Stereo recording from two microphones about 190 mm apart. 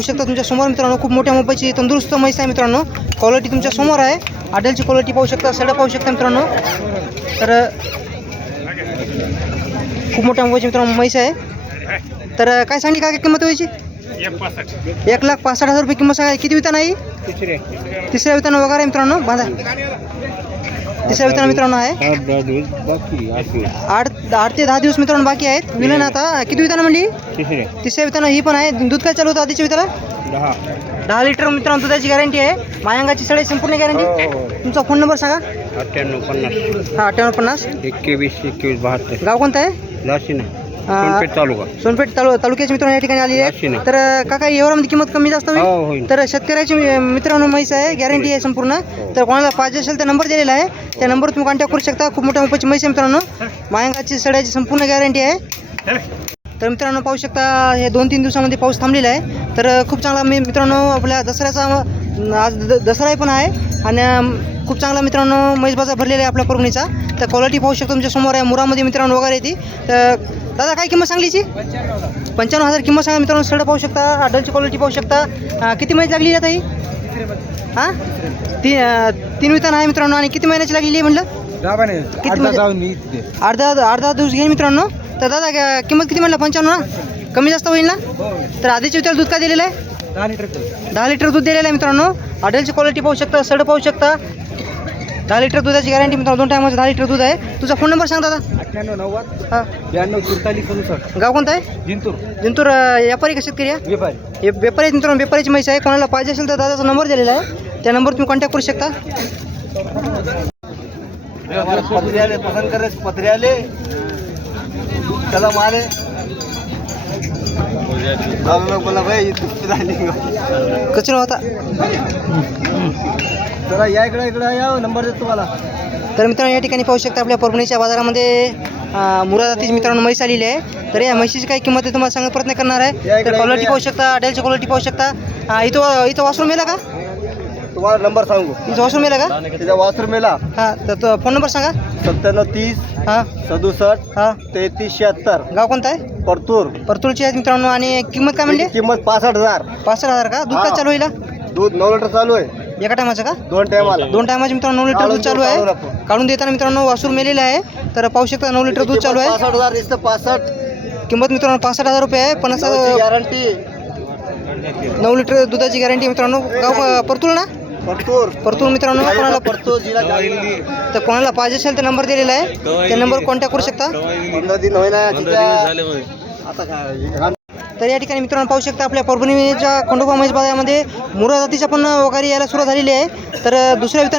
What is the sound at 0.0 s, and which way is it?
Speech, centre (ahead or behind).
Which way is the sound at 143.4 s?
10° right (ahead or behind).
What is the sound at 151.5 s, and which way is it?
Speech, 10° right (ahead or behind).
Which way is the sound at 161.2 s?
Centre (ahead or behind).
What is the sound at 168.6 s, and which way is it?
Speech, centre (ahead or behind).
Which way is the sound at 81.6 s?
10° right (ahead or behind).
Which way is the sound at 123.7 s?
10° right (ahead or behind).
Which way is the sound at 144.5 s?
10° right (ahead or behind).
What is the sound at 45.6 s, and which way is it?
Speech, 5° left (ahead or behind).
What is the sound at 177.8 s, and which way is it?
Speech, centre (ahead or behind).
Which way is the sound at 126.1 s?
5° left (ahead or behind).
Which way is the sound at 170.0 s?
55° right (ahead or behind).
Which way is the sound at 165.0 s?
Centre (ahead or behind).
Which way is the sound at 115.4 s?
15° left (ahead or behind).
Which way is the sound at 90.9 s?
5° right (ahead or behind).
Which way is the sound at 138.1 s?
10° right (ahead or behind).